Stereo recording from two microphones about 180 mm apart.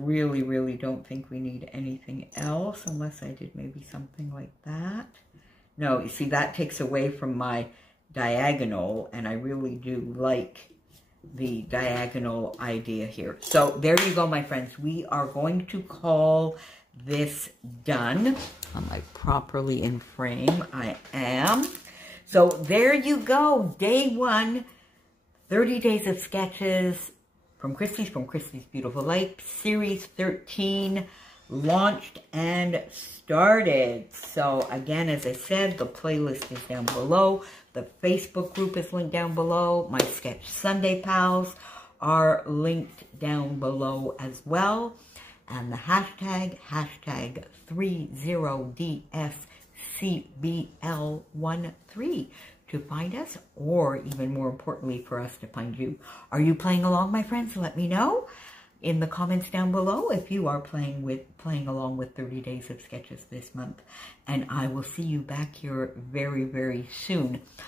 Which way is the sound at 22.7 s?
5° right (ahead or behind).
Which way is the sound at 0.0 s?
5° left (ahead or behind).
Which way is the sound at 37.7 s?
10° left (ahead or behind).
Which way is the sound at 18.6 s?
20° left (ahead or behind).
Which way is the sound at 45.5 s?
10° left (ahead or behind).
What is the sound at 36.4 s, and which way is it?
Speech, 10° right (ahead or behind).